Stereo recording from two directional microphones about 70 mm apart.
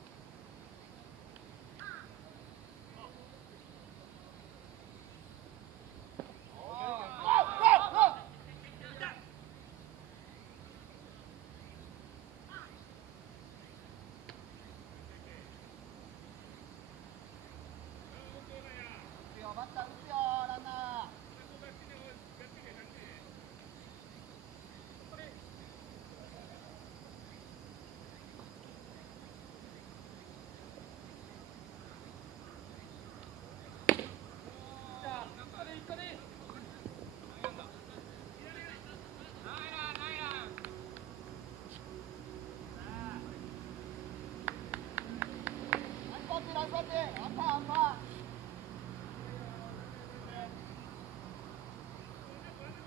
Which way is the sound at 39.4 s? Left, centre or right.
Right.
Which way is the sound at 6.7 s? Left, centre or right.
Right.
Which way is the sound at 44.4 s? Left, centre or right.
Right.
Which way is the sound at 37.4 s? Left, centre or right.
Centre.